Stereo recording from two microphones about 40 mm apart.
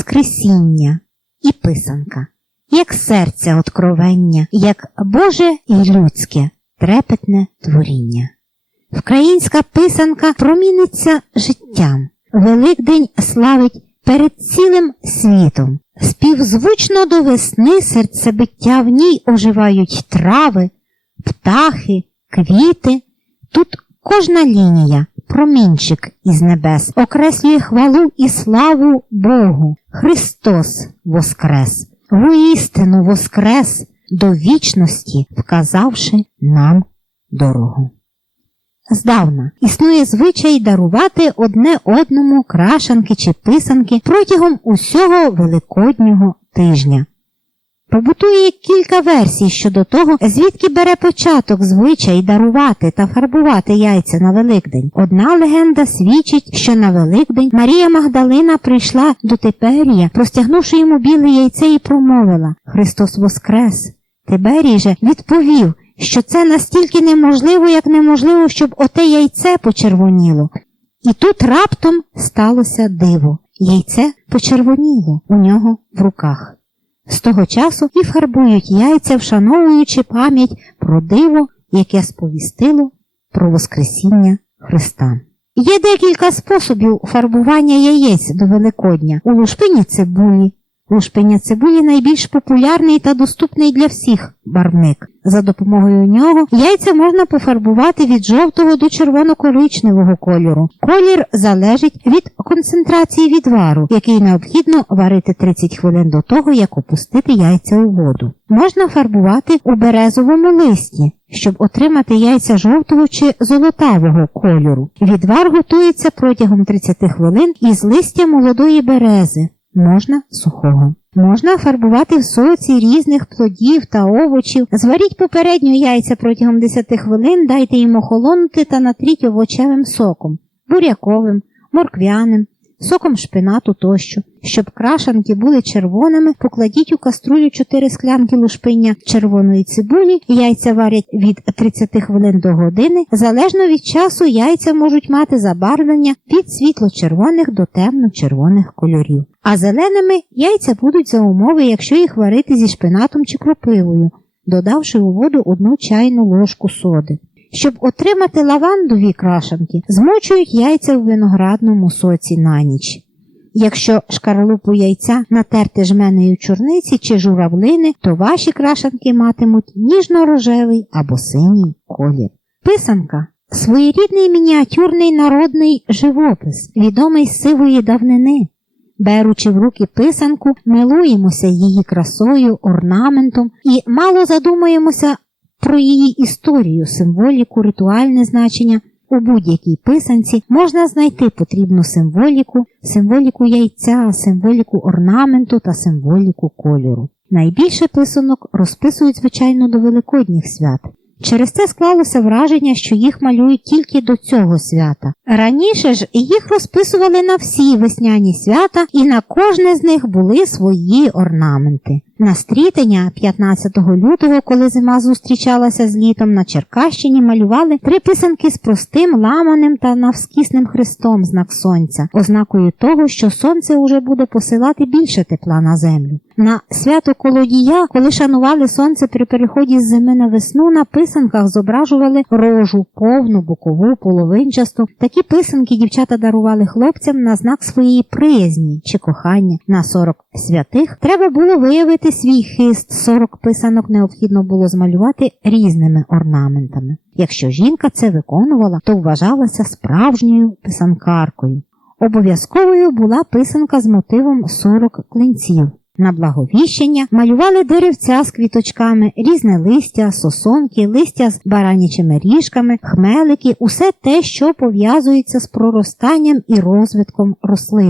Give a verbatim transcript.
воскресіння і писанка, як серця откровення, як Боже і людське трепетне творіння. Вкраїнська писанка проміниться життям, Великдень славить перед цілим світом. Співзвучно до весни серцебиття в ній оживають трави, птахи, квіти. Тут кожна лінія – промінчик із небес, окреслює хвалу і славу Богу. Христос воскрес, воістину воскрес, до вічності вказавши нам дорогу. Здавна існує звичай дарувати одне одному крашанки чи писанки протягом усього Великоднього тижня. Побутує кілька версій щодо того, звідки бере початок звичай дарувати та фарбувати яйця на Великдень. Одна легенда свідчить, що на Великдень Марія Магдалина прийшла до Типерія, простягнувши йому біле яйце, і промовила: «Христос воскрес!» Тиберій же відповів, що це настільки неможливо, як неможливо, щоб оте яйце почервоніло. І тут раптом сталося диво. Яйце почервоніло у нього в руках. З того часу і фарбують яйця, вшановуючи пам'ять про диво, яке сповістило про Воскресіння Христа. Є декілька способів фарбування яєць до Великодня. У лушпині цибулі. Лушпиня цибулі найбільш популярний та доступний для всіх барвник. За допомогою нього яйця можна пофарбувати від жовтого до червоно-коричневого кольору. Колір залежить від концентрації відвару, який необхідно варити тридцять хвилин до того, як опустити яйця у воду. Можна фарбувати у березовому листі, щоб отримати яйця жовтого чи золотавого кольору. Відвар готується протягом тридцяти хвилин із листя молодої берези. Можна сухого. Можна фарбувати в соці різних плодів та овочів. Зваріть попередньо яйця протягом десяти хвилин, дайте їм охолонути та натріть овочевим соком, буряковим, морквяним, соком шпинату тощо. Щоб крашанки були червоними, покладіть у каструлю чотири склянки лушпиння червоної цибулі. Яйця варять від тридцяти хвилин до години. Залежно від часу яйця можуть мати забарвлення від світло-червоних до темно-червоних кольорів. А зеленими яйця будуть за умови, якщо їх варити зі шпинатом чи кропивою, додавши у воду одну чайну ложку соди. Щоб отримати лавандові крашанки, змочують яйця в виноградному соці на ніч. Якщо шкарлупу яйця натерти жменею чорниці чи журавлини, то ваші крашанки матимуть ніжно-рожевий або синій колір. Писанка – своєрідний мініатюрний народний живопис, відомий з сивої давнини. Беручи в руки писанку, милуємося її красою, орнаментом і мало задумуємося про її історію, символіку, ритуальне значення. У будь-якій писанці можна знайти потрібну символіку, символіку яйця, символіку орнаменту та символіку кольору. Найбільше писанок розписують, звичайно, до великодніх свят. Через це склалося враження, що їх малюють тільки до цього свята. Раніше ж їх розписували на всі весняні свята, і на кожне з них були свої орнаменти. На Стрітення п'ятнадцятого лютого, коли зима зустрічалася з літом, на Черкащині малювали три писанки з простим, ламаним та навскісним хрестом, знак сонця, ознакою того, що сонце уже буде посилати більше тепла на землю. На свято Колодія, коли шанували сонце при переході з зими на весну, на писанках зображували рожу, повну, бокову, половинчасту. Такі писанки дівчата дарували хлопцям на знак своєї приязні чи кохання. На сорок святих треба було виявити свій хист. сорок писанок необхідно було змалювати різними орнаментами. Якщо жінка це виконувала, то вважалася справжньою писанкаркою. Обов'язковою була писанка з мотивом сорок клинців. На Благовіщення малювали деревця з квіточками, різне листя, сосонки, листя з баранячими ріжками, хмелики, усе те, що пов'язується з проростанням і розвитком рослин.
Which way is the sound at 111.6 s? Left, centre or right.
Centre.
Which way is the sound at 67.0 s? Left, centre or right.
Centre.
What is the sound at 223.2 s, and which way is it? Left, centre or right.
Speech, centre.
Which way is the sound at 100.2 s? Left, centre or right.
Centre.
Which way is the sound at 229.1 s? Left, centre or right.
Centre.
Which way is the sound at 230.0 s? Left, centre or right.
Centre.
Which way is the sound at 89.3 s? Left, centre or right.
Centre.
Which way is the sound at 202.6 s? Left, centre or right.
Left.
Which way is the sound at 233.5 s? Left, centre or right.
Centre.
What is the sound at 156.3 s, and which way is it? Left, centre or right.
Speech, centre.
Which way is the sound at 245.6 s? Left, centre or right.
Centre.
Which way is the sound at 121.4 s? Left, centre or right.
Centre.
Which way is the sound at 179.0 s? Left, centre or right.
Centre.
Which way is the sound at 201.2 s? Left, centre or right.
Centre.